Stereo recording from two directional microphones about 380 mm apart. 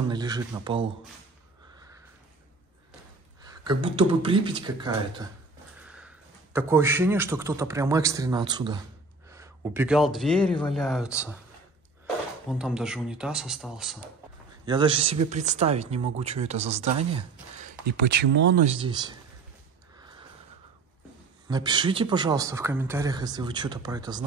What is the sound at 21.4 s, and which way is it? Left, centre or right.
Speech, centre.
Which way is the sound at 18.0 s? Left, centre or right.
Right.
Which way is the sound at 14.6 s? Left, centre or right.
Centre.